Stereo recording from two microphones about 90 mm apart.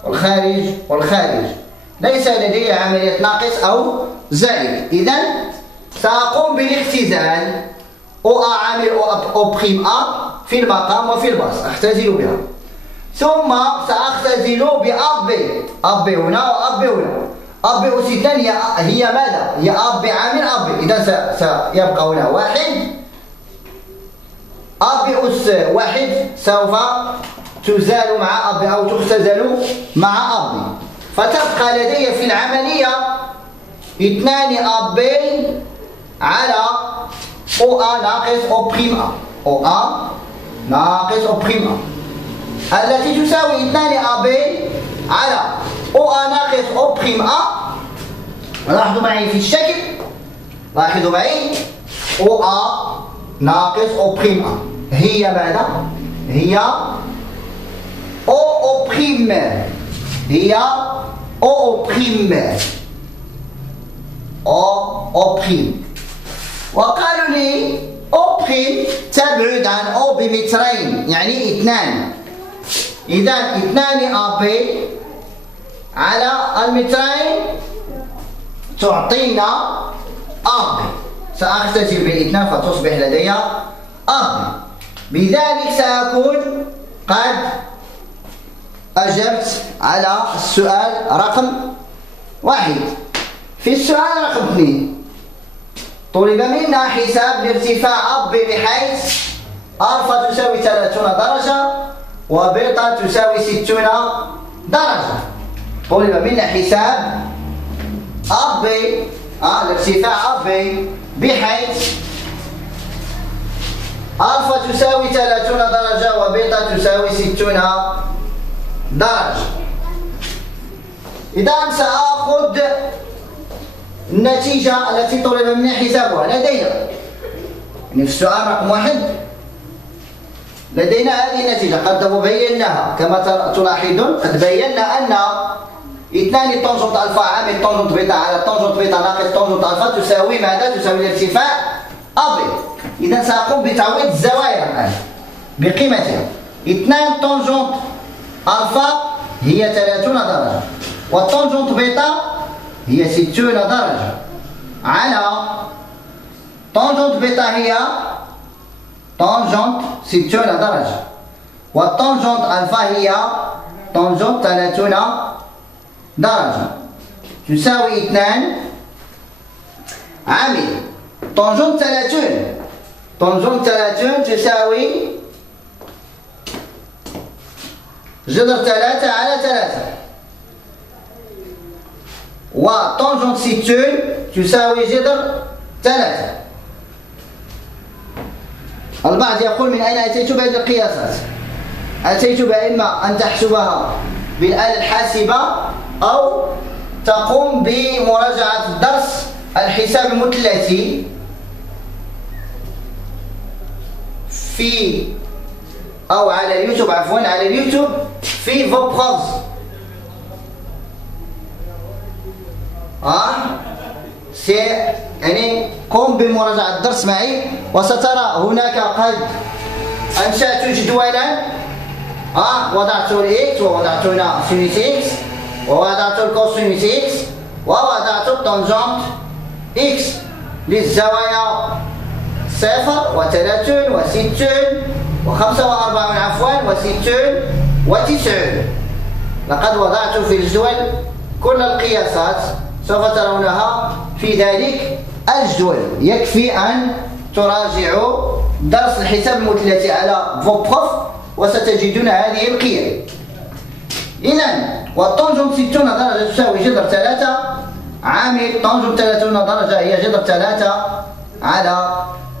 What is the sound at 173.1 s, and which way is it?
Speech, 25° right (ahead or behind).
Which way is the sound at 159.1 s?
Centre (ahead or behind).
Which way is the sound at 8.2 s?
10° right (ahead or behind).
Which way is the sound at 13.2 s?
10° right (ahead or behind).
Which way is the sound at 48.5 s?
5° right (ahead or behind).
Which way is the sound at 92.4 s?
35° right (ahead or behind).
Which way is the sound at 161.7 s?
Centre (ahead or behind).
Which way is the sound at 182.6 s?
5° right (ahead or behind).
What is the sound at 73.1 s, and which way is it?
Speech, 10° right (ahead or behind).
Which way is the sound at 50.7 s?
5° right (ahead or behind).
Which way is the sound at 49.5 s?
15° right (ahead or behind).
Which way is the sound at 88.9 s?
40° right (ahead or behind).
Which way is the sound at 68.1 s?
15° right (ahead or behind).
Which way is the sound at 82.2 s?
10° right (ahead or behind).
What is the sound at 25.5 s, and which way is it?
A woman's voice, 20° right (ahead or behind).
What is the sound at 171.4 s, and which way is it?
Speech, 35° right (ahead or behind).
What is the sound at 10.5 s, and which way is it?
Speech, 5° right (ahead or behind).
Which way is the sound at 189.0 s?
40° right (ahead or behind).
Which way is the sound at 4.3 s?
40° right (ahead or behind).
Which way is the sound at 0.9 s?
15° right (ahead or behind).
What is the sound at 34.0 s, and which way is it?
Speech, 5° right (ahead or behind).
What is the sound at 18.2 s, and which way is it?
Speech, 15° right (ahead or behind).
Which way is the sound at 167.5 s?
Centre (ahead or behind).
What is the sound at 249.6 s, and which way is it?
A man's voice, 10° right (ahead or behind).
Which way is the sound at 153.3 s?
Centre (ahead or behind).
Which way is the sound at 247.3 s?
20° right (ahead or behind).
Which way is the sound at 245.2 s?
40° right (ahead or behind).